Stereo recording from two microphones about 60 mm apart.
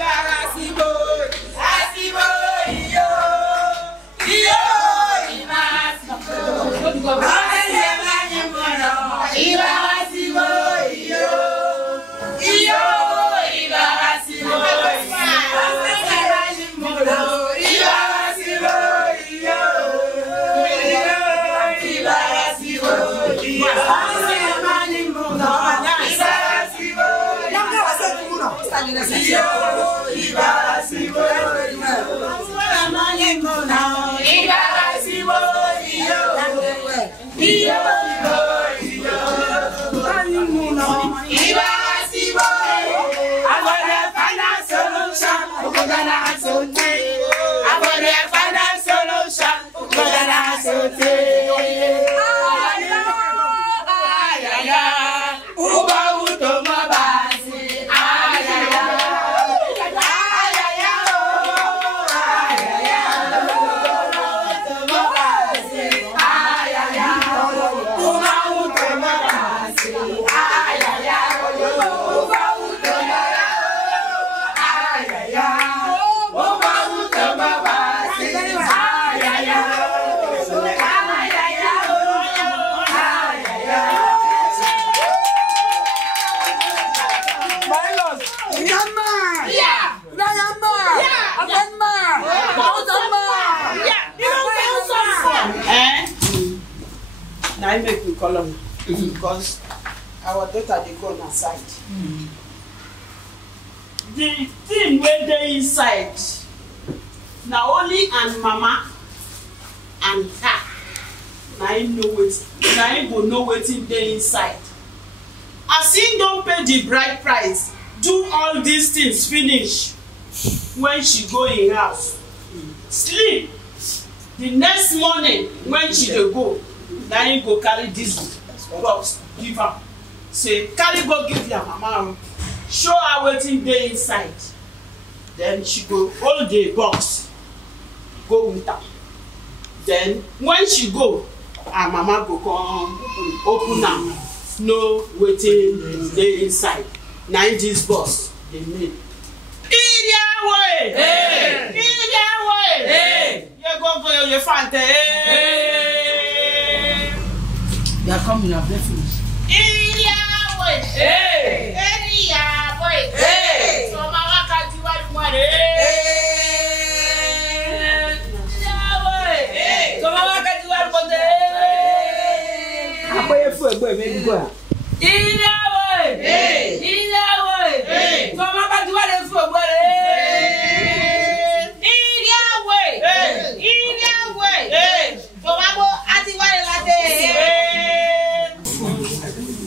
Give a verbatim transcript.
I make me call them because our daughter they go outside. Mm. The thing where they inside now only and mama and her now I know what now I go know waiting they inside. As he don't pay the bride price, do all these things finish when she go in house. Mm. Sleep. The next morning when she dey go. Now you go carry this box, give her. Say, carry go give your mama. Show her waiting there inside. Then she go hold the box, go with her. Then when she go, her mama go come open her. No waiting there inside. Now this box, they mean. Idia way, hey, Idia way, hey. You go for your fante, hey. They are coming up, they're finished. Hey! Hey! Hey! So Mama can't do what you want. Hey! So Mama can't do what you want. Hey! So Mama can't do what you want.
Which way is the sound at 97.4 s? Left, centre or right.
Centre.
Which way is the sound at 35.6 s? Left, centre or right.
Left.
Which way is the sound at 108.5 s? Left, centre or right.
Centre.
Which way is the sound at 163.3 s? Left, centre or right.
Centre.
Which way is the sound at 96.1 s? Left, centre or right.
Centre.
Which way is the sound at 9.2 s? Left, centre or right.
Centre.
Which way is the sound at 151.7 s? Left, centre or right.
Centre.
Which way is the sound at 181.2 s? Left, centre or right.
Right.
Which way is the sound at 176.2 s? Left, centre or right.
Centre.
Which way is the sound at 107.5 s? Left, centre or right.
Right.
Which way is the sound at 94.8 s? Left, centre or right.
Centre.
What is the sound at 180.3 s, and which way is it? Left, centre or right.
Music, centre.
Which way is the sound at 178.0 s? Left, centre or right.
Centre.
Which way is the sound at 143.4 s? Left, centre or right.
Centre.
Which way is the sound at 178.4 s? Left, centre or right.
Centre.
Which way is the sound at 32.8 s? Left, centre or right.
Left.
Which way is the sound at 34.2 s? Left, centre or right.
Left.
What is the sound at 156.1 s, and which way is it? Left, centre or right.
A capella, left.